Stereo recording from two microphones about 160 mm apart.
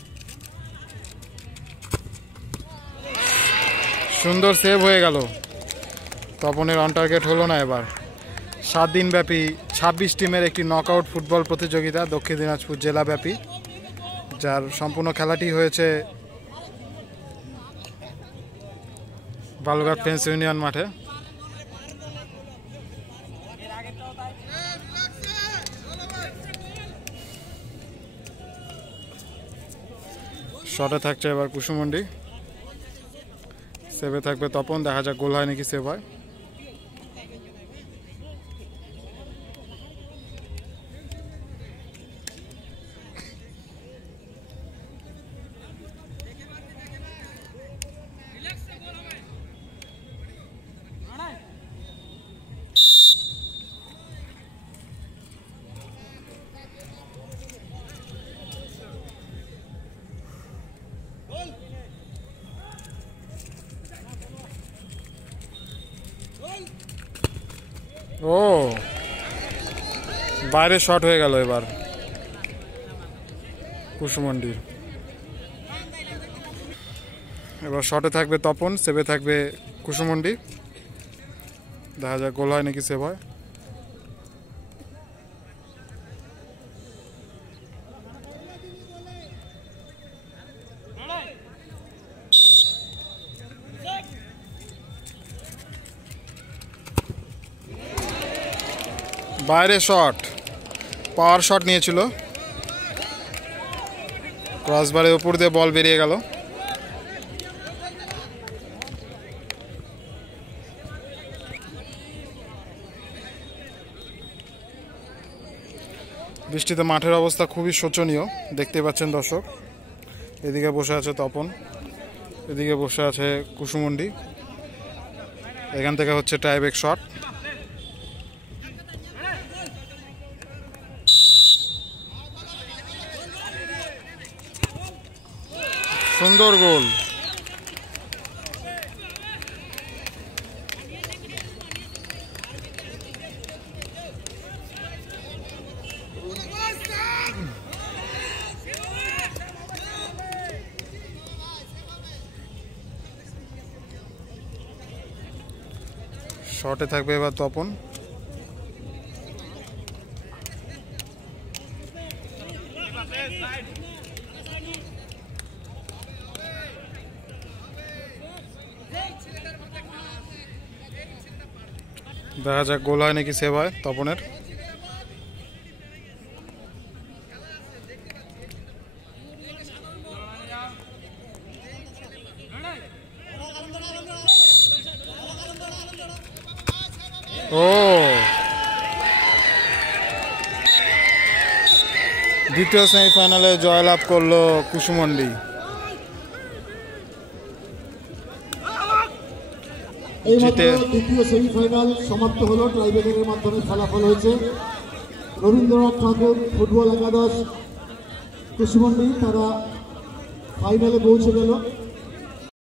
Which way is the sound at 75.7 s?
90° left.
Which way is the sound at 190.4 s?
50° left (ahead or behind).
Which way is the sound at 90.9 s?
45° left (ahead or behind).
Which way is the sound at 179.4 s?
45° left (ahead or behind).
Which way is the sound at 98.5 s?
55° left (ahead or behind).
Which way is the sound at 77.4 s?
5° left (ahead or behind).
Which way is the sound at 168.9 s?
70° left (ahead or behind).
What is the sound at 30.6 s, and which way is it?
Speech, 5° left (ahead or behind).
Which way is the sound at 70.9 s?
10° left (ahead or behind).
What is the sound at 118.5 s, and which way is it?
Speech, 5° right (ahead or behind).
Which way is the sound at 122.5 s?
10° left (ahead or behind).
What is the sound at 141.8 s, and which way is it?
Run, 70° left (ahead or behind).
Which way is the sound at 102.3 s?
55° left (ahead or behind).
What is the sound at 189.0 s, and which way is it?
Run, 35° left (ahead or behind).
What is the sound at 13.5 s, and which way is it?
Run, 65° left (ahead or behind).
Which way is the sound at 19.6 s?
10° left (ahead or behind).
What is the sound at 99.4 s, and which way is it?
Speech, 5° left (ahead or behind).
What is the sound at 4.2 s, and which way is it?
A man's voice, 10° left (ahead or behind).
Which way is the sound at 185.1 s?
45° left (ahead or behind).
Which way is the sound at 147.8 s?
90° left.